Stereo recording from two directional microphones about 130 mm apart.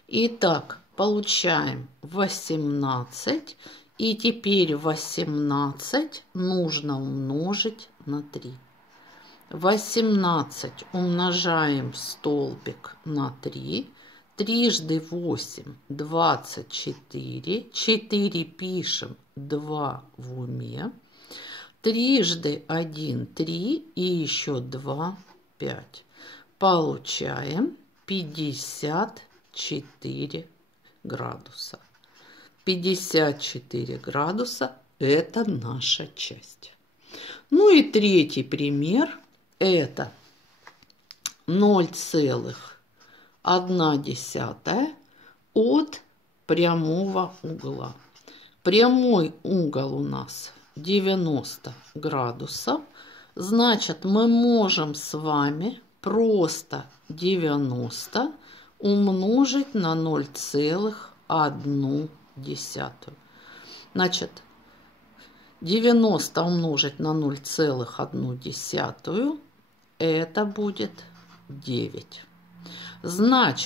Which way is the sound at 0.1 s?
45° left (ahead or behind).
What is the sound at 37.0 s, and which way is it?
Speech, 55° left (ahead or behind).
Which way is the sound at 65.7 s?
40° left (ahead or behind).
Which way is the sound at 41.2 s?
55° left (ahead or behind).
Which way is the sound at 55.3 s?
40° left (ahead or behind).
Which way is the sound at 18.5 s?
40° left (ahead or behind).